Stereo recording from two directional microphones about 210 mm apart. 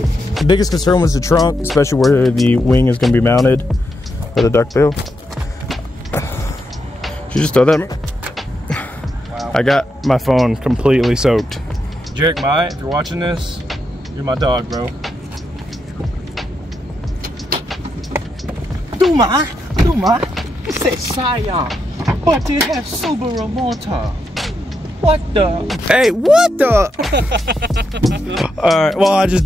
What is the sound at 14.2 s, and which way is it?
Speech, 20° right (ahead or behind).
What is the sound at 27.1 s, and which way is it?
Music, 55° right (ahead or behind).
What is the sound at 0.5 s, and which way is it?
Speech, 20° left (ahead or behind).